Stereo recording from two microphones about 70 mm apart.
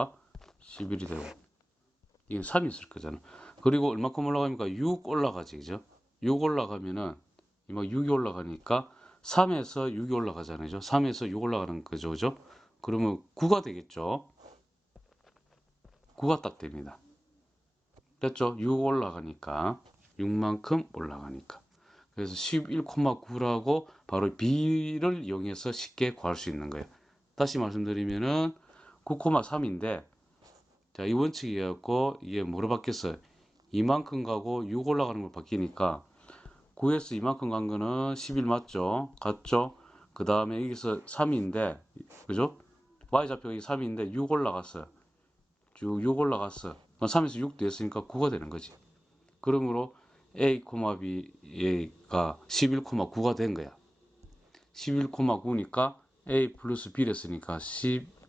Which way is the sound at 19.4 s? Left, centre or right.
Centre.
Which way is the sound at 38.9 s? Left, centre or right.
Centre.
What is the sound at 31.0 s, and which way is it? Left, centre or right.
Speech, centre.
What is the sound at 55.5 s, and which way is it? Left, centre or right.
Speech, left.